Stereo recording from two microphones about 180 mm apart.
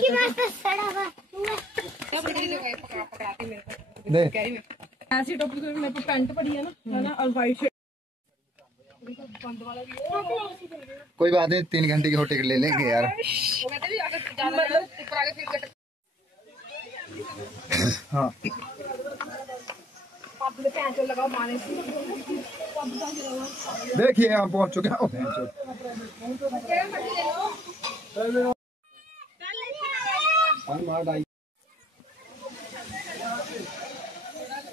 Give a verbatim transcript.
ऐसी टोपी में मेरे को पैंट पड़ी है ना, है ना, और वाइट शर्ट बंद वाला भी है। कोई बात नहीं, तीन घंटे की हो टिकट ले लेंगे यार। वो कहते भी अगर ज्यादा मतलब ऊपर आगे फिर कट। हाँ आप ले पैंट लगाओ मारे से। देखिए हम पहुंच चुके हैं। मार डाई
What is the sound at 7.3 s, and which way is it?
Speech, 15° left (ahead or behind).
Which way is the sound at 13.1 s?
60° right (ahead or behind).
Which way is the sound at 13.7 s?
35° right (ahead or behind).